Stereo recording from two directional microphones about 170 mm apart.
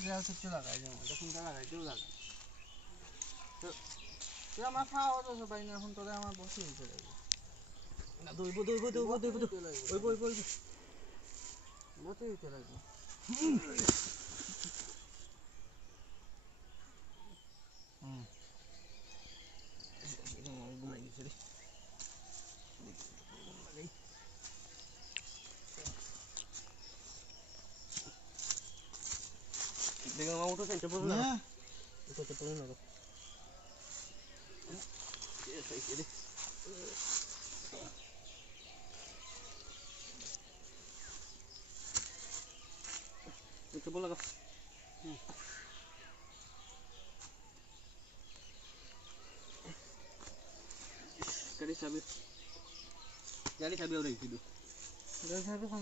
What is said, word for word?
সূর্য লাগাই যাবো এটা কোনটা লাগাইতেও লাগে তো তুই আমার খাওয়া তো সবাই না এখন তোরা আমার বসে হইতে লাগবে দইব দইব দইব দইব ওই বই বই বসে হইতে লাগবে হুম এটা গুলাই গেছে রে লাগাই দেখো মামু তো সেটা বলবো না এটা তো পড়ে না এ সেই রে itu bola kah? Hmm. Kali sabi, kali sabi orang itu. Kali sabi.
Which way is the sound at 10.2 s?
45° right (ahead or behind).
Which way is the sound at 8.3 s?
35° right (ahead or behind).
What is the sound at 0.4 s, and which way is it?
Speech, 10° right (ahead or behind).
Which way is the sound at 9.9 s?
25° right (ahead or behind).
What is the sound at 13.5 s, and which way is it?
Speech, 20° right (ahead or behind).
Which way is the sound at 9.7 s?
50° right (ahead or behind).